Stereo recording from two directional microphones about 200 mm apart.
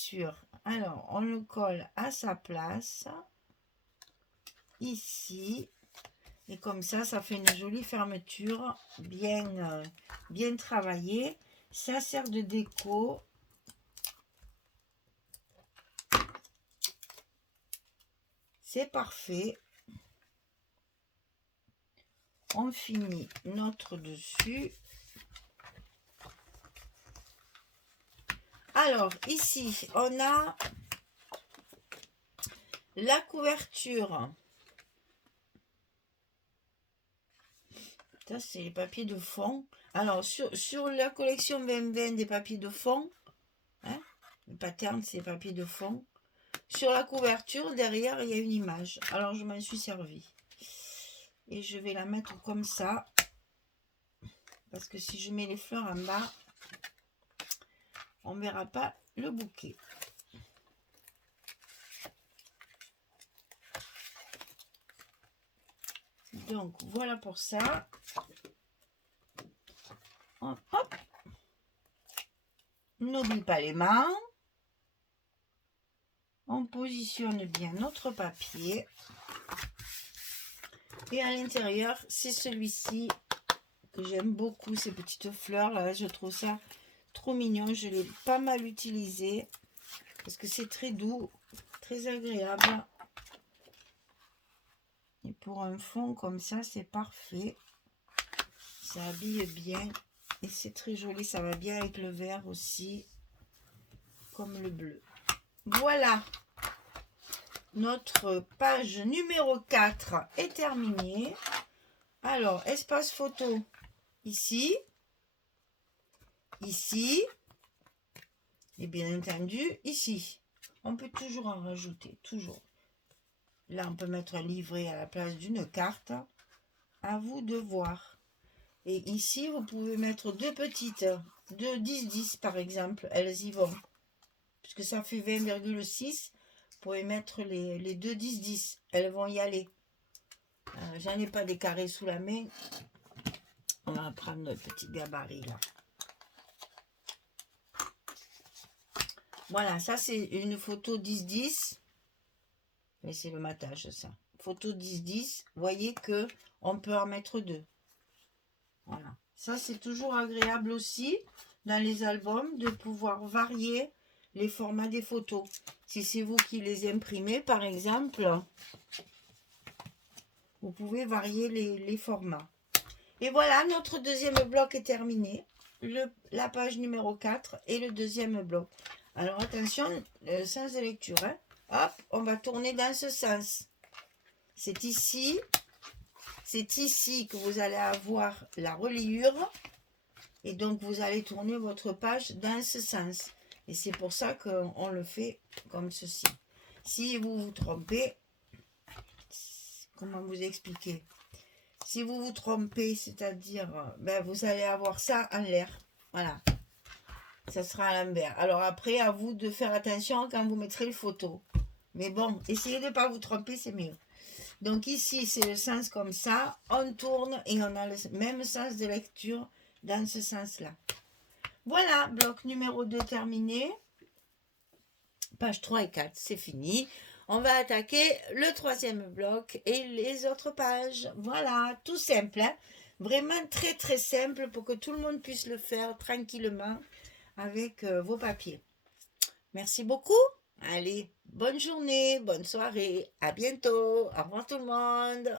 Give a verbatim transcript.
sur, alors on le colle à sa place ici, et comme ça ça fait une jolie fermeture bien bien travaillée. Ça sert de déco. C'est parfait. On finit notre dessus. Alors ici on a la couverture. Ça c'est les papiers de fond. Alors sur, sur la collection vingt vingt des papiers de fond, hein, le pattern c'est les papiers de fond. Sur la couverture derrière il y a une image. Alors je m'en suis servi et je vais la mettre comme ça parce que si je mets les fleurs en bas, on ne verra pas le bouquet. Donc voilà pour ça. Hop. N'oublie pas les mains. On positionne bien notre papier. Et à l'intérieur, c'est celui-ci que j'aime beaucoup, ces petites fleurs là. Je trouve ça trop mignon. Je l'ai pas mal utilisé parce que c'est très doux, très agréable. Et pour un fond comme ça, c'est parfait. Ça habille bien. Et c'est très joli. Ça va bien avec le vert aussi. Comme le bleu. Voilà. Notre page numéro quatre est terminée. Alors, espace photo. Ici. Ici. Et bien entendu, ici. On peut toujours en rajouter. Toujours. Là, on peut mettre un livret à la place d'une carte. À vous de voir. Et ici, vous pouvez mettre deux petites. De dix dix, par exemple. Elles y vont. Puisque ça fait vingt virgule six. Vous pouvez mettre les, les deux dix dix. Elles vont y aller. Euh, J'en ai pas des carrés sous la main. On va prendre notre petit gabarit, là. Voilà, ça, c'est une photo dix dix. Mais c'est le matage, ça. Photo dix dix. Vous voyez que on peut en mettre deux. Voilà. Ça, c'est toujours agréable aussi dans les albums de pouvoir varier les formats des photos. Si c'est vous qui les imprimez, par exemple, vous pouvez varier les, les formats. Et voilà, notre deuxième bloc est terminé. Le, la page numéro quatre et le deuxième bloc. Alors, attention, euh, sens de lecture, hein. Hop, on va tourner dans ce sens. C'est ici, c'est ici que vous allez avoir la reliure. Et donc, vous allez tourner votre page dans ce sens. Et c'est pour ça qu'on le fait comme ceci. Si vous vous trompez, comment vous expliquer? Si vous vous trompez, c'est-à-dire, ben, vous allez avoir ça en l'air. Voilà. Ça sera à l'envers. Alors après, à vous de faire attention quand vous mettrez les photos. Mais bon, essayez de ne pas vous tromper, c'est mieux. Donc ici, c'est le sens comme ça. On tourne et on a le même sens de lecture dans ce sens-là. Voilà, bloc numéro deux terminé. Page trois et quatre, c'est fini. On va attaquer le troisième bloc et les autres pages. Voilà, tout simple, hein? Vraiment très très simple pour que tout le monde puisse le faire tranquillement avec euh, vos papiers. Merci beaucoup. Allez, bonne journée, bonne soirée, à bientôt. Au revoir tout le monde.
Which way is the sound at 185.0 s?
40° left (ahead or behind).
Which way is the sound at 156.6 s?
35° left (ahead or behind).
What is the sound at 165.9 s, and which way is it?
Speech, 40° left (ahead or behind).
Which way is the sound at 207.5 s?
40° left (ahead or behind).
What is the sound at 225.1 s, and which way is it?
Speech, 40° left (ahead or behind).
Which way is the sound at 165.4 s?
15° left (ahead or behind).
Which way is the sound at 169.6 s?
15° right (ahead or behind).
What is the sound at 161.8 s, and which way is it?
Speech, 40° left (ahead or behind).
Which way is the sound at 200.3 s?
40° left (ahead or behind).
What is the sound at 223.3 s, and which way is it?
Speech, 40° left (ahead or behind).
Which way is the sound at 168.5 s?
15° right (ahead or behind).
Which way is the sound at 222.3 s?
40° left (ahead or behind).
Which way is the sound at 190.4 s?
35° left (ahead or behind).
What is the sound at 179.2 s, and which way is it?
Speech, 40° left (ahead or behind).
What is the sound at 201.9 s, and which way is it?
Speech, 40° left (ahead or behind).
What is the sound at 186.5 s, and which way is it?
Speech, 40° left (ahead or behind).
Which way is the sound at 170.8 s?
35° left (ahead or behind).